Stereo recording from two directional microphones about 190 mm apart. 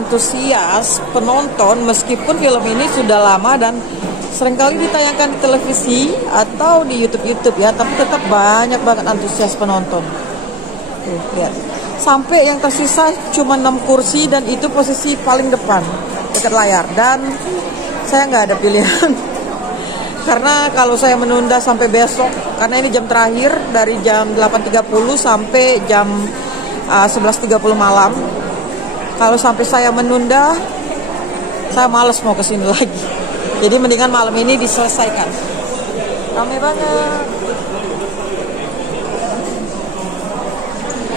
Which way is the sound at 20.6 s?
20° left (ahead or behind).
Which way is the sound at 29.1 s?
20° left (ahead or behind).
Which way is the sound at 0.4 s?
25° left (ahead or behind).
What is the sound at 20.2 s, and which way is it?
A woman's voice, 20° left (ahead or behind).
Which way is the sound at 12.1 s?
20° left (ahead or behind).